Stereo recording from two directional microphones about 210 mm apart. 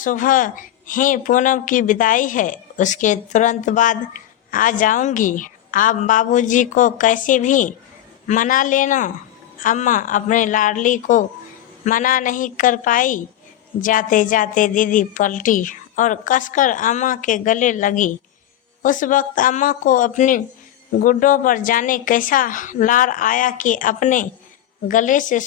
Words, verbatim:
सुबह ही पूनम की विदाई है, उसके तुरंत बाद आ जाऊंगी। आप बाबूजी को कैसे भी मना लेना। अम्मा अपने लाडली को मना नहीं कर पाई। जाते जाते दीदी पलटी और कसकर अम्मा के गले लगी। उस वक्त अम्मा को अपनी गुड्डों पर जाने कैसा लार आया कि अपने गले से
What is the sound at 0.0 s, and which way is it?
Speech, 40° left (ahead or behind).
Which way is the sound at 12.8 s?
40° left (ahead or behind).